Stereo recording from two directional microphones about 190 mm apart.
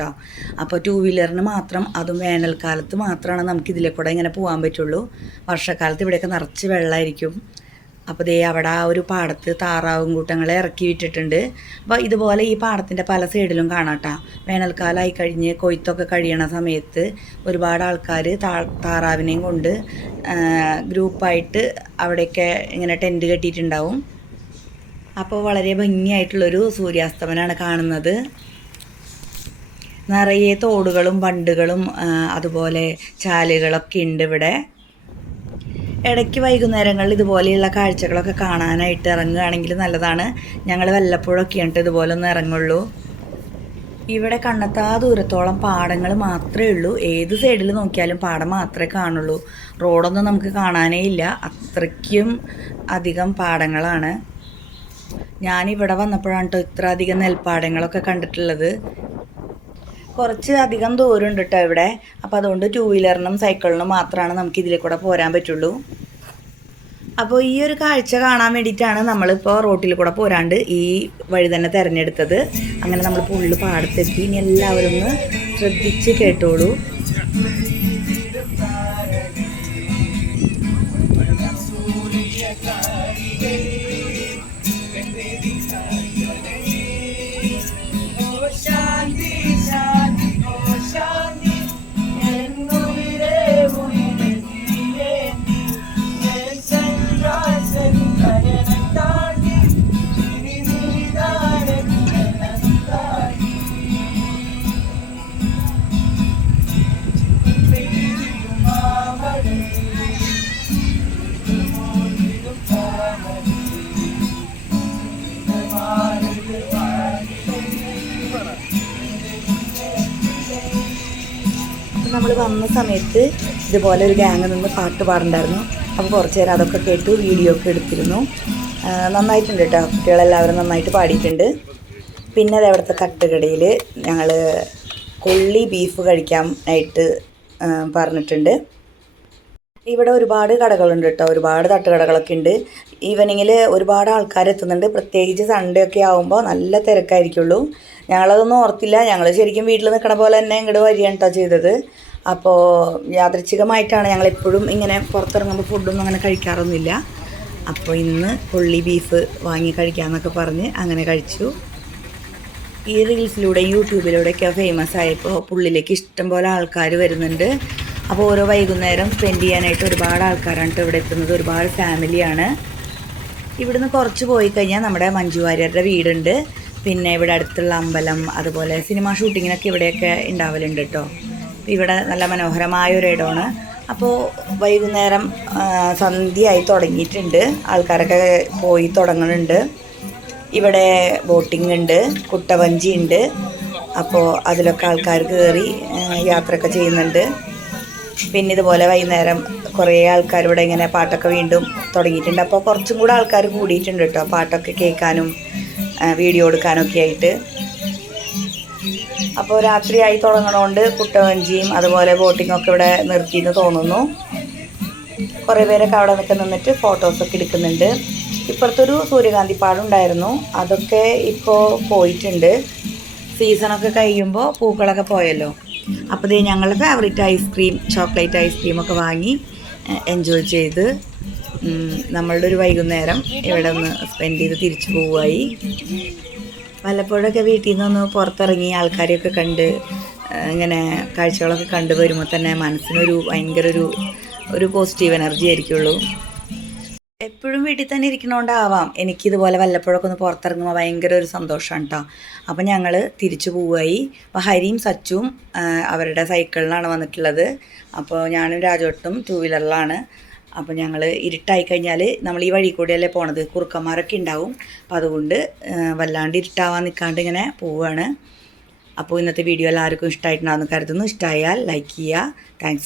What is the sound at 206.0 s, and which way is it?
Cricket, centre (ahead or behind).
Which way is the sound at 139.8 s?
5° right (ahead or behind).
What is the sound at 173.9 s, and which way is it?
Speech, 5° right (ahead or behind).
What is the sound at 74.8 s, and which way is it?
Speech, 40° right (ahead or behind).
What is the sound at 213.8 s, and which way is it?
Speech, 20° right (ahead or behind).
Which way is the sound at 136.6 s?
5° right (ahead or behind).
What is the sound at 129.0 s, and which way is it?
Speech, centre (ahead or behind).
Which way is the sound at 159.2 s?
5° right (ahead or behind).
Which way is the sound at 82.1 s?
25° right (ahead or behind).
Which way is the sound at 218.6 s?
5° right (ahead or behind).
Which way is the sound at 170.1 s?
10° right (ahead or behind).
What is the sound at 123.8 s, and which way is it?
Speech, 5° right (ahead or behind).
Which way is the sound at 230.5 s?
Centre (ahead or behind).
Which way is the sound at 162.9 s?
5° right (ahead or behind).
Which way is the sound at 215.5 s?
5° right (ahead or behind).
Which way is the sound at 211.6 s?
20° right (ahead or behind).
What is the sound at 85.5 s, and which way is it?
Music, 45° right (ahead or behind).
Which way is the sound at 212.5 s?
5° right (ahead or behind).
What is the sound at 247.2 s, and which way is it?
Speech, 5° right (ahead or behind).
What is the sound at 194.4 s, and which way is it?
Speech, centre (ahead or behind).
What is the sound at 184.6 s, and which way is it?
Speech, 5° right (ahead or behind).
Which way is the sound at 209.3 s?
15° right (ahead or behind).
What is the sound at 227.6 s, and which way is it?
Speech, centre (ahead or behind).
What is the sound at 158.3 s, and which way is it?
Speech, centre (ahead or behind).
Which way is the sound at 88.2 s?
50° right (ahead or behind).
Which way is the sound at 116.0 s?
10° right (ahead or behind).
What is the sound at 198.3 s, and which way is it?
Speech, centre (ahead or behind).